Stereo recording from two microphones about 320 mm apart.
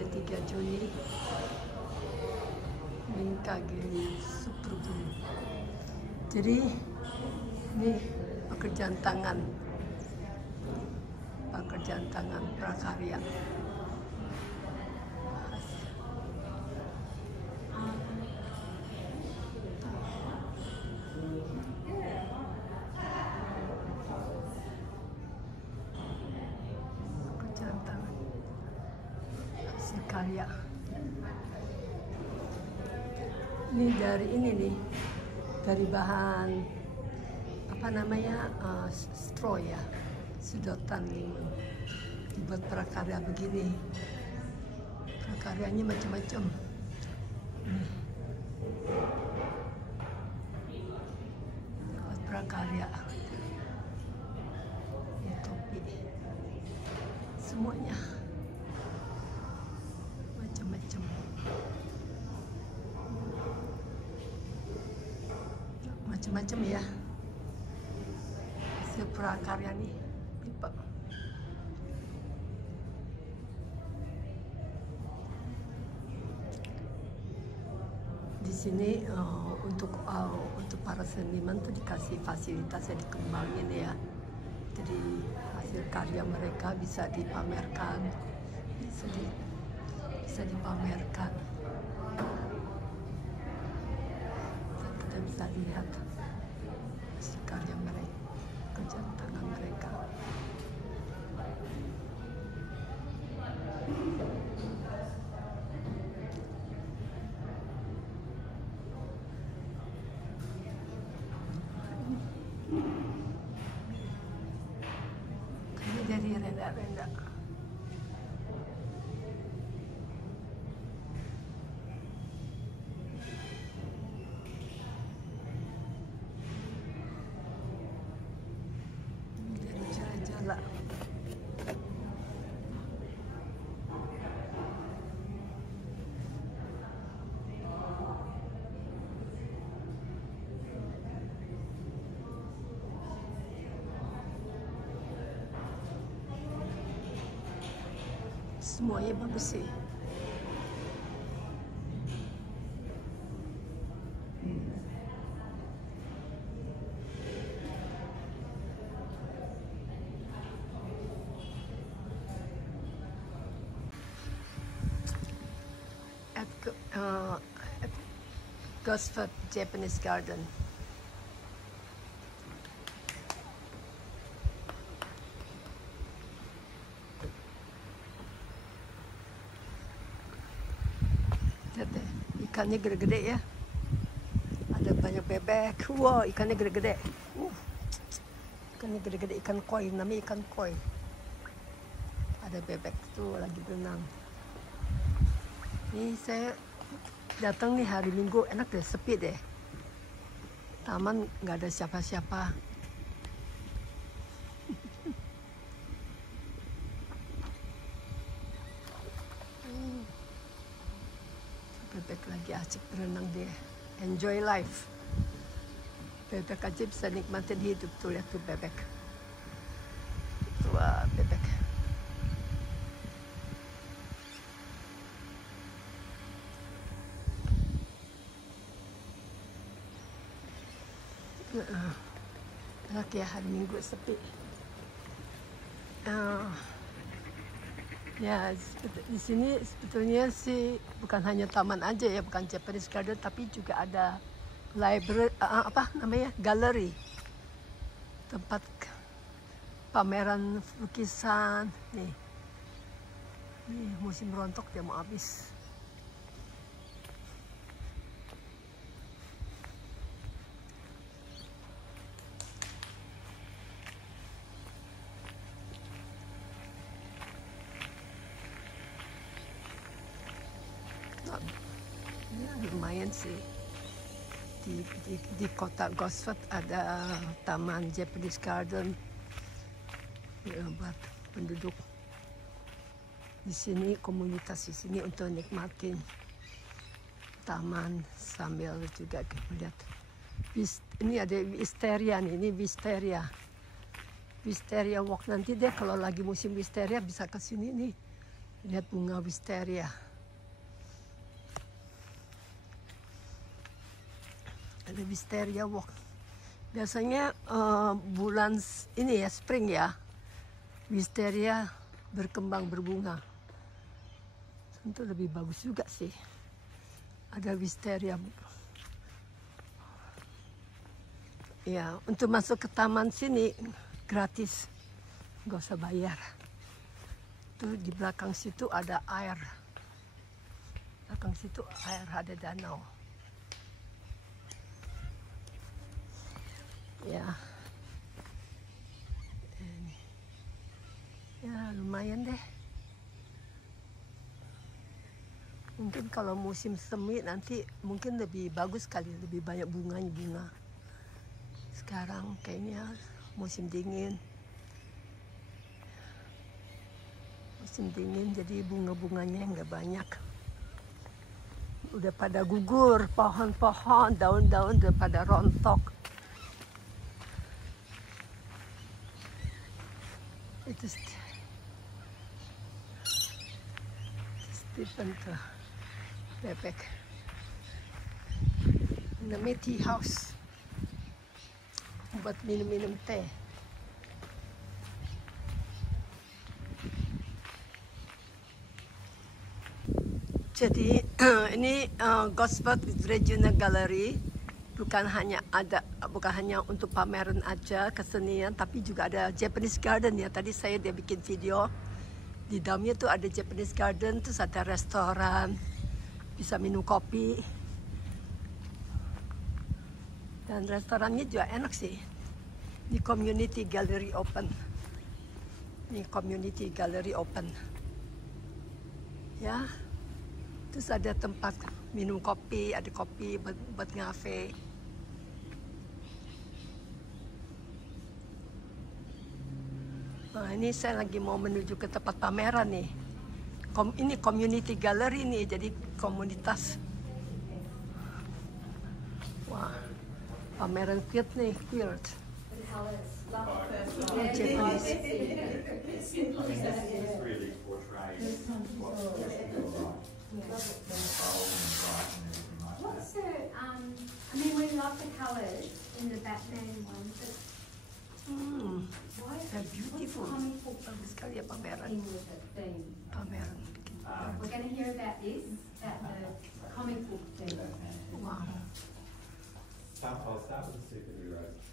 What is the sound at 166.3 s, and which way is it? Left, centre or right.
Speech, centre.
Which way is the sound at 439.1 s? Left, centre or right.
Centre.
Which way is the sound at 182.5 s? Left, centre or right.
Centre.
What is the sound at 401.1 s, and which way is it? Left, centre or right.
A woman's voice, centre.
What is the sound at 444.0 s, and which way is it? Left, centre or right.
Speech, centre.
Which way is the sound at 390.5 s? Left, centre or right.
Centre.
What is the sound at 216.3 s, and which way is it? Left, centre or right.
Speech, centre.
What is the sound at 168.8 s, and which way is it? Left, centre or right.
Speech, centre.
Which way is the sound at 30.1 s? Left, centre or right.
Centre.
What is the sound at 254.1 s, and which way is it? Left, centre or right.
Speech, centre.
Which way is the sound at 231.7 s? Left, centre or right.
Centre.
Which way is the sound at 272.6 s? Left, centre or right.
Centre.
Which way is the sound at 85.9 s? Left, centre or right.
Centre.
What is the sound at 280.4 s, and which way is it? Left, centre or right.
Speech, centre.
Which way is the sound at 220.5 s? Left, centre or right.
Centre.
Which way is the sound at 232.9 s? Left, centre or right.
Centre.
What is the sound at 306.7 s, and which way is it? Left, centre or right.
Speech, centre.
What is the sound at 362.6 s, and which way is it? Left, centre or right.
Speech, centre.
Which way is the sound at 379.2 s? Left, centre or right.
Centre.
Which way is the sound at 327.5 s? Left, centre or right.
Centre.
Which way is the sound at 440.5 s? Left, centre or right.
Centre.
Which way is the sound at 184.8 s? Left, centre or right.
Centre.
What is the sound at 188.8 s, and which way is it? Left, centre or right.
Speech, centre.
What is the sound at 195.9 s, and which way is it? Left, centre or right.
Speech, centre.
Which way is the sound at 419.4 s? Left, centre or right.
Centre.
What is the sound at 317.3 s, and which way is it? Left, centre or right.
Speech, centre.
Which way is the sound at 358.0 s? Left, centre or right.
Centre.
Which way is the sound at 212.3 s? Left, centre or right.
Centre.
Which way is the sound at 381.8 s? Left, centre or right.
Centre.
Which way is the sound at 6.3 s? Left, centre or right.
Centre.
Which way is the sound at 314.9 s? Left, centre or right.
Centre.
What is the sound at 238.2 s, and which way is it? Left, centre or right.
Speech, centre.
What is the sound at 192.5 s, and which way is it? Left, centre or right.
Speech, centre.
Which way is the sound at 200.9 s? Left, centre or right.
Centre.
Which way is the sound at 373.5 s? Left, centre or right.
Centre.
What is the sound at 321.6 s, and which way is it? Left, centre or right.
Speech, centre.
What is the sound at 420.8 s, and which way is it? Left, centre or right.
A woman's voice, centre.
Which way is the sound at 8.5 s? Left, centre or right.
Centre.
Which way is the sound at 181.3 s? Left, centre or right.
Centre.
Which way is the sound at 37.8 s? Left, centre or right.
Centre.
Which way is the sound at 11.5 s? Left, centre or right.
Centre.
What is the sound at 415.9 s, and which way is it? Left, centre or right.
A woman's voice, centre.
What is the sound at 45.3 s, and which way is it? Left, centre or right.
A man's voice, centre.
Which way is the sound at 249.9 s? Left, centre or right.
Centre.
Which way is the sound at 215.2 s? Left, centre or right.
Centre.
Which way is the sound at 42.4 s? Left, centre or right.
Centre.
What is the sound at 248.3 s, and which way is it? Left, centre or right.
Speech, centre.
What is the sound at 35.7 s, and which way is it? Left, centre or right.
Music, centre.